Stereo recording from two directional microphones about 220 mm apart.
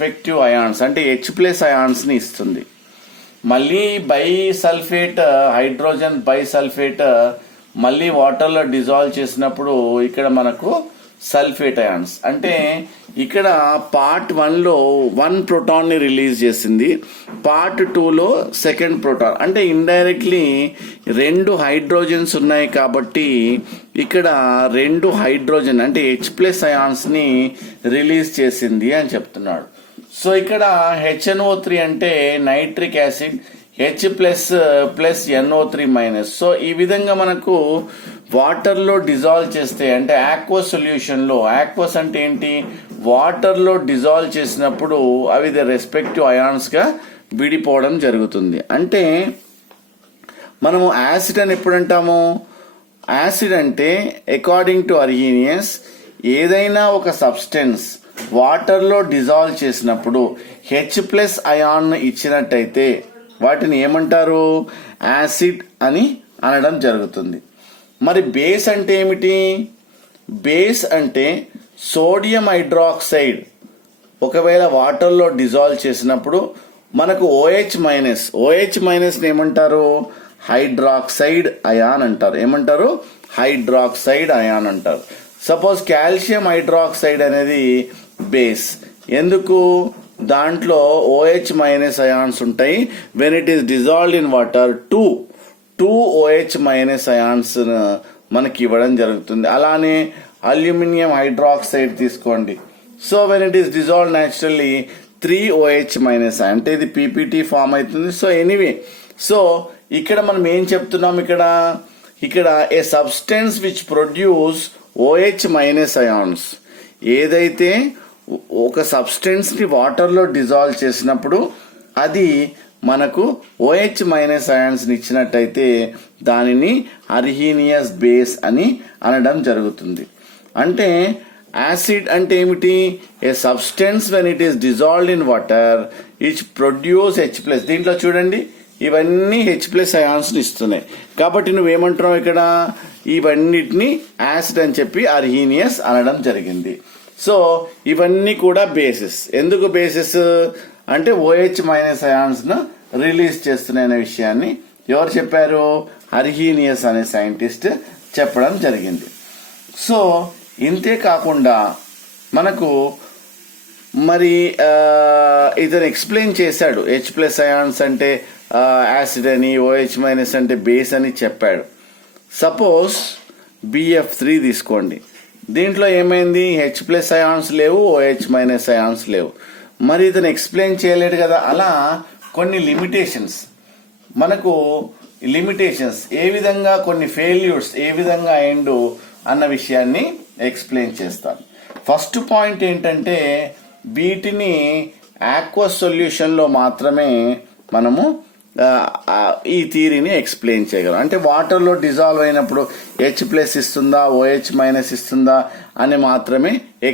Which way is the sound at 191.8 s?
50° left (ahead or behind).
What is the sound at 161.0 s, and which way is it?
Speech, 50° left (ahead or behind).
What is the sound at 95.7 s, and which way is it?
Speech, 50° left (ahead or behind).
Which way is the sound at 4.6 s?
50° left (ahead or behind).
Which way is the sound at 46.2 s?
50° left (ahead or behind).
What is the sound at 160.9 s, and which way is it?
Speech, 50° left (ahead or behind).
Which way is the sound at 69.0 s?
50° left (ahead or behind).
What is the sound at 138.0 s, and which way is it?
Speech, 50° left (ahead or behind).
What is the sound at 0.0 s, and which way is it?
Speech, 50° left (ahead or behind).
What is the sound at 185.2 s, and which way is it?
Speech, 50° left (ahead or behind).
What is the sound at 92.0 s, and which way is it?
Speech, 45° left (ahead or behind).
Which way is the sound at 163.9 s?
50° left (ahead or behind).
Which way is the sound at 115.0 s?
50° left (ahead or behind).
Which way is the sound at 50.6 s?
50° left (ahead or behind).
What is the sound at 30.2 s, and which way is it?
Speech, 50° left (ahead or behind).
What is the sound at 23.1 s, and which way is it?
Speech, 50° left (ahead or behind).